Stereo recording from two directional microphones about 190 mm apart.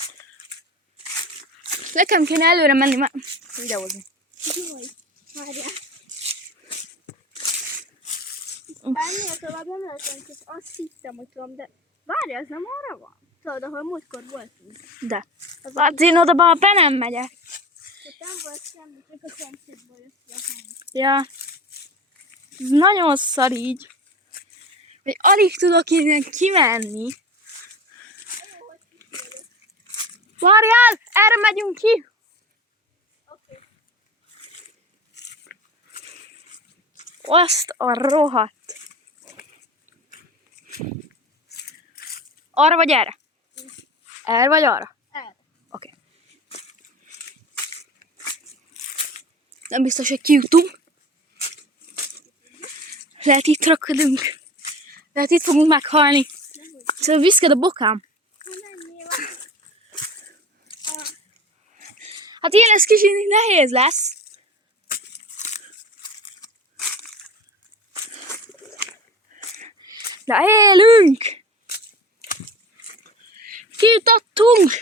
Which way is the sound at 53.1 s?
35° right (ahead or behind).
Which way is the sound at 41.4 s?
55° left (ahead or behind).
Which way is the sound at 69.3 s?
40° right (ahead or behind).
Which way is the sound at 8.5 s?
60° left (ahead or behind).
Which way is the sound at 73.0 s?
50° right (ahead or behind).